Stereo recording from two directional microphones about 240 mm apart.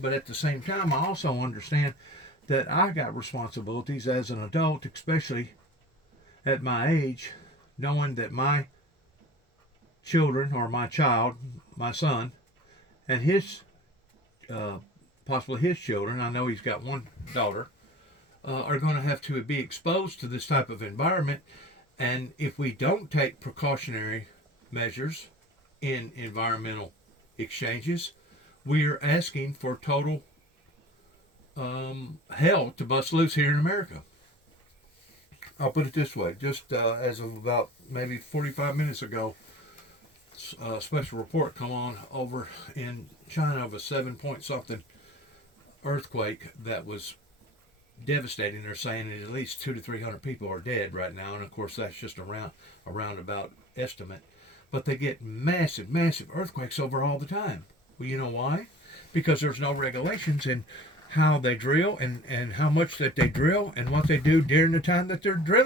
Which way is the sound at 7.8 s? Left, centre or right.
Left.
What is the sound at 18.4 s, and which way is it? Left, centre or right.
Speech, left.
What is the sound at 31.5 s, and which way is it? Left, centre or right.
Speech, left.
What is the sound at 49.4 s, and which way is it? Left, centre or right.
Speech, left.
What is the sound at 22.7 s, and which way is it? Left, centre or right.
Speech, left.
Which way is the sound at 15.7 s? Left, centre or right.
Left.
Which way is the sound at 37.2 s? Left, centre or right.
Left.